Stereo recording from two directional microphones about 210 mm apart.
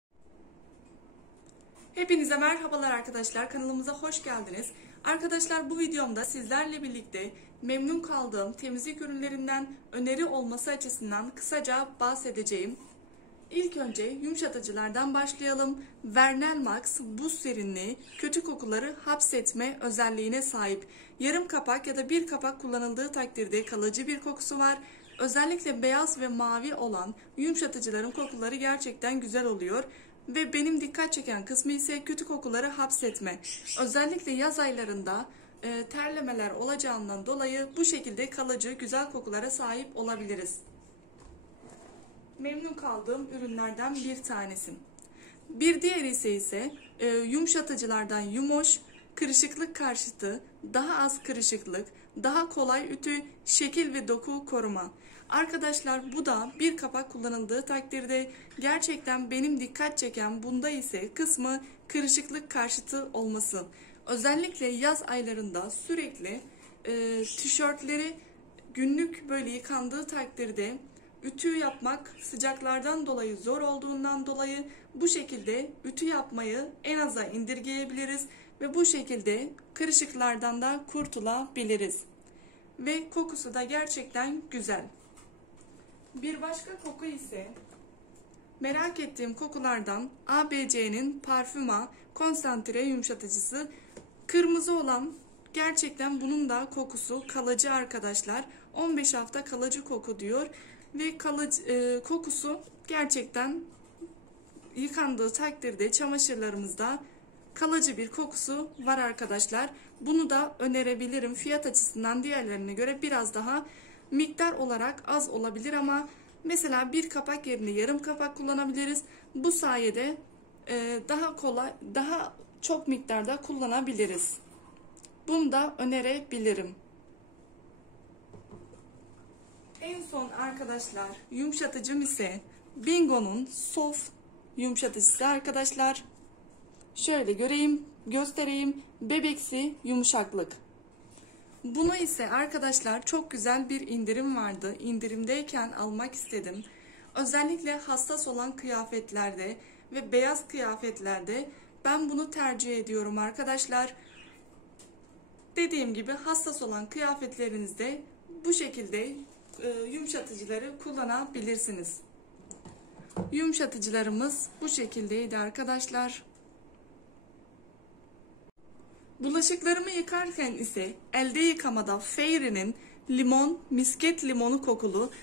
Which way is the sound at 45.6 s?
50° left (ahead or behind).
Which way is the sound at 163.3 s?
55° left (ahead or behind).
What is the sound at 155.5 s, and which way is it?
A woman's voice, 50° left (ahead or behind).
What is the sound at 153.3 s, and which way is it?
A woman's voice, 50° left (ahead or behind).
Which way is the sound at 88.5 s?
55° left (ahead or behind).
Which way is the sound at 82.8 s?
55° left (ahead or behind).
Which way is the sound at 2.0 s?
55° left (ahead or behind).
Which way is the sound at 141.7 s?
50° left (ahead or behind).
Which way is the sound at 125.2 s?
35° left (ahead or behind).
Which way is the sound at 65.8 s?
45° left (ahead or behind).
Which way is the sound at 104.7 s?
50° left (ahead or behind).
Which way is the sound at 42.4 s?
50° left (ahead or behind).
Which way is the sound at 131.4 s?
55° left (ahead or behind).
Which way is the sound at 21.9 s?
50° left (ahead or behind).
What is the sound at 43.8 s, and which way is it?
A woman's voice, 55° left (ahead or behind).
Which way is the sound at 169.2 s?
55° left (ahead or behind).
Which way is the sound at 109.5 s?
50° left (ahead or behind).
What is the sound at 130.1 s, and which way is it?
A woman's voice, 45° left (ahead or behind).